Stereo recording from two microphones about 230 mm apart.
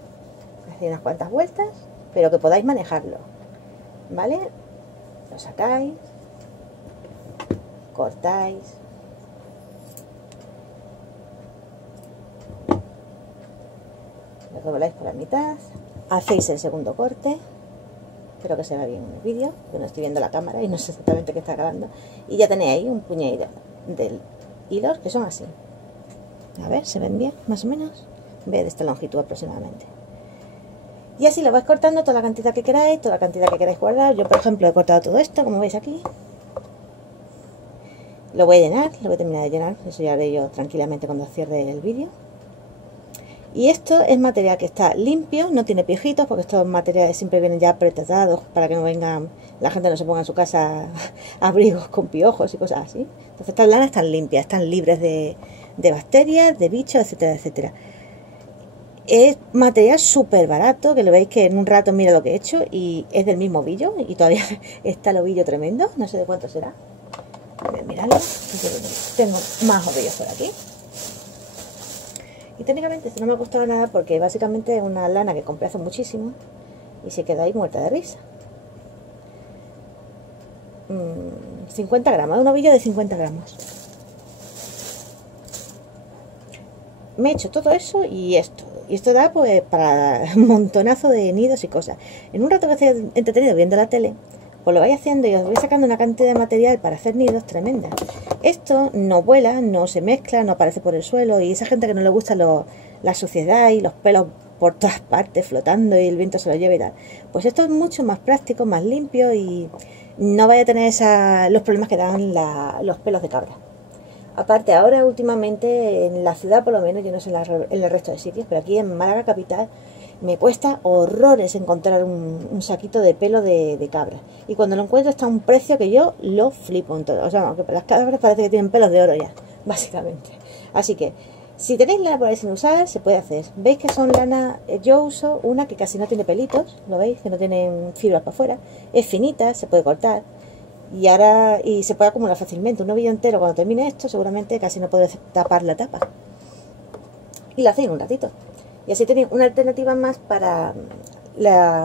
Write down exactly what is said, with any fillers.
hacéis unas cuantas vueltas, pero que podáis manejarlo, ¿vale? Lo sacáis, cortáis, lo dobláis por la mitad, hacéis el segundo corte. Espero que se vea bien en el vídeo, porque no estoy viendo la cámara y no sé exactamente qué está grabando. Y ya tenéis ahí un puñado de hilos que son así. A ver, ¿se ven bien? Más o menos. Ve de esta longitud aproximadamente. Y así lo vais cortando toda la cantidad que queráis, toda la cantidad que queráis guardar. Yo, por ejemplo, he cortado todo esto, como veis aquí. Lo voy a llenar, lo voy a terminar de llenar. Eso ya haré yo tranquilamente cuando cierre el vídeo. Y esto es material que está limpio, no tiene piojitos, porque estos materiales siempre vienen ya pretratados para que no vengan, la gente no se ponga en su casa abrigos con piojos y cosas así. Entonces estas lanas están limpias, están libres de, de bacterias, de bichos, etcétera, etcétera. Es material súper barato, que lo veis que en un rato mira lo que he hecho, y es del mismo ovillo, y todavía está el ovillo tremendo, no sé de cuánto será. A ver, miradlo, tengo más ovillos por aquí. Y técnicamente esto no me ha costado nada porque básicamente es una lana que compré hace muchísimo y se queda ahí muerta de risa. Mm, cincuenta gramos, un ovillo de cincuenta gramos. Me he hecho todo eso y esto. Y esto da pues para un montonazo de nidos y cosas. En un rato que estéis entretenido viendo la tele, pues lo vais haciendo y os vais sacando una cantidad de material para hacer nidos tremenda. Esto no vuela, no se mezcla, no aparece por el suelo, y esa gente que no le gusta lo, la suciedad y los pelos por todas partes flotando y el viento se lo lleva y tal, pues esto es mucho más práctico, más limpio y no vaya a tener esa, los problemas que dan la, los pelos de cabra. Aparte, ahora últimamente en la ciudad, por lo menos, yo no sé en, la, en el resto de sitios, pero aquí en Málaga capital me cuesta horrores encontrar un, un saquito de pelo de, de cabra. Y cuando lo encuentro está a un precio que yo lo flipo en todo. O sea, aunque las cabras parece que tienen pelos de oro ya, básicamente. Así que, si tenéis lana por ahí sin usar, se puede hacer. ¿Veis que son lana? Yo uso una que casi no tiene pelitos, ¿lo veis? Que no tienen fibras para afuera. Es finita, se puede cortar. Y ahora, y se puede acumular fácilmente. Un ovillo entero, cuando termine esto, seguramente casi no podré tapar la tapa. Y lo hacéis en un ratito. Y así tenéis una alternativa más para la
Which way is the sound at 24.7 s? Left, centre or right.
Right.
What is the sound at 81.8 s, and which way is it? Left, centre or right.
A woman's voice, right.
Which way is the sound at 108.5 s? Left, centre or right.
Right.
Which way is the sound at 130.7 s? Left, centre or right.
Right.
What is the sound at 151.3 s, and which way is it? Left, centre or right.
A woman's voice, right.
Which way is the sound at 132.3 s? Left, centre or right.
Right.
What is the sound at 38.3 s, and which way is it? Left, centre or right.
A woman's voice, right.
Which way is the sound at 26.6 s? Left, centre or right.
Right.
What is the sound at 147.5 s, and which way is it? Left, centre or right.
Speech, right.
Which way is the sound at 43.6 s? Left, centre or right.
Right.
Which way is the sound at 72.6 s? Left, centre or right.
Right.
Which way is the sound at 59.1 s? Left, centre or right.
Right.